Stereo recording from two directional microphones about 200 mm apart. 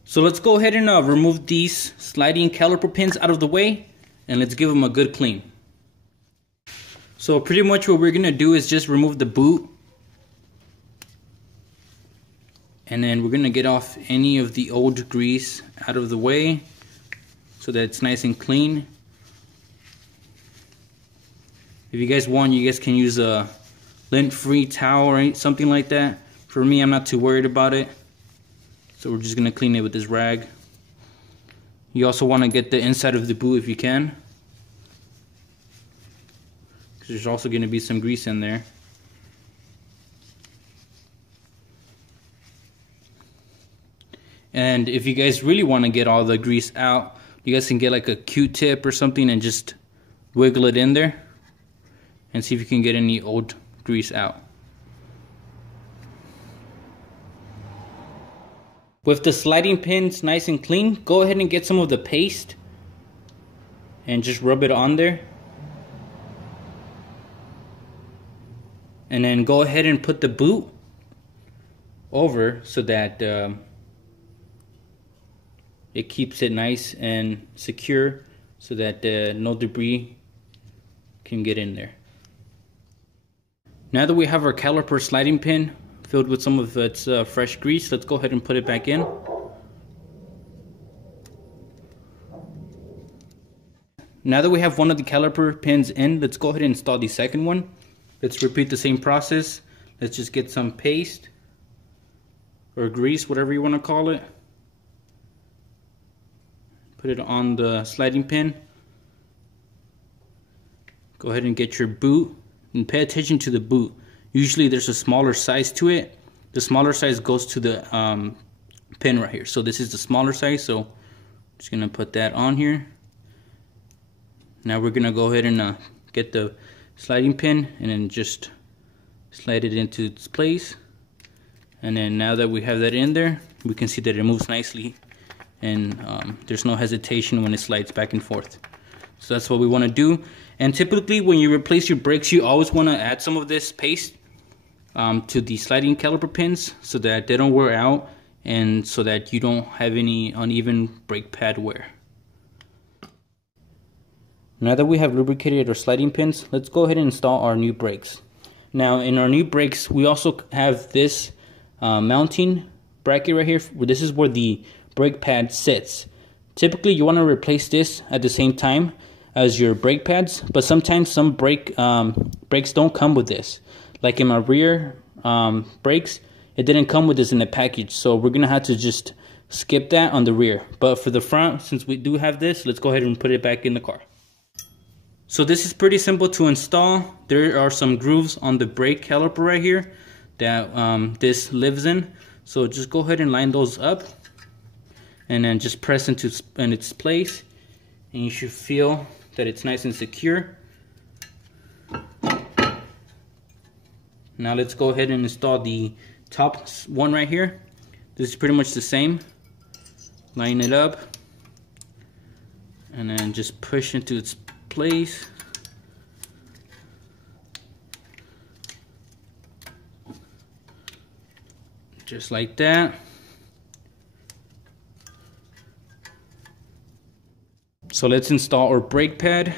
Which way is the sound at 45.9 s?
50° left (ahead or behind).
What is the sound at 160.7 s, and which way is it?
Speech, 30° left (ahead or behind).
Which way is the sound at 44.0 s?
55° left (ahead or behind).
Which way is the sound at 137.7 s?
60° left (ahead or behind).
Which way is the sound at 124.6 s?
55° left (ahead or behind).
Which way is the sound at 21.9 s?
55° left (ahead or behind).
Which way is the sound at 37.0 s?
50° left (ahead or behind).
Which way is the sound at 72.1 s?
45° left (ahead or behind).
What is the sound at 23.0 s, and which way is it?
Speech, 55° left (ahead or behind).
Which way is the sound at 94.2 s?
45° left (ahead or behind).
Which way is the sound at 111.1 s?
55° left (ahead or behind).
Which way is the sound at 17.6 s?
55° left (ahead or behind).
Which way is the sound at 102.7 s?
55° left (ahead or behind).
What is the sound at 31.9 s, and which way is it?
Speech, 55° left (ahead or behind).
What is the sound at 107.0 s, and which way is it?
Speech, 50° left (ahead or behind).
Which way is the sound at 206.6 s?
55° left (ahead or behind).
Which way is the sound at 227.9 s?
45° left (ahead or behind).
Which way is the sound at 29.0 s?
55° left (ahead or behind).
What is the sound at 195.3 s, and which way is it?
Speech, 55° left (ahead or behind).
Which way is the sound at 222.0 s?
55° left (ahead or behind).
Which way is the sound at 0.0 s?
50° left (ahead or behind).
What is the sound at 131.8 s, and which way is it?
A man's voice, 50° left (ahead or behind).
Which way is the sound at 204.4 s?
50° left (ahead or behind).